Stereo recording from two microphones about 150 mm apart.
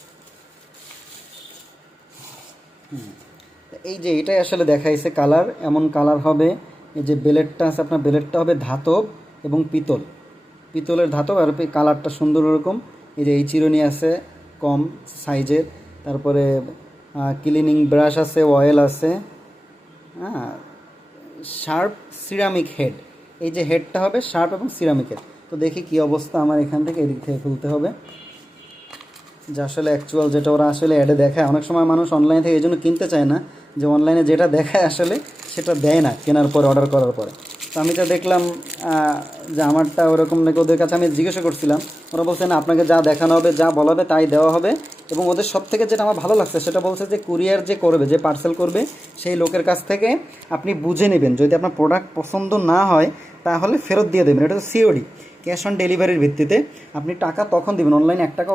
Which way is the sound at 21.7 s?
10° left (ahead or behind).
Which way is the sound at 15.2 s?
10° left (ahead or behind).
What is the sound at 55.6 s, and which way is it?
Speech, centre (ahead or behind).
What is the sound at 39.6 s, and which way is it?
Speech, 5° left (ahead or behind).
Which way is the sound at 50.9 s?
15° right (ahead or behind).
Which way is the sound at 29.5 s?
5° left (ahead or behind).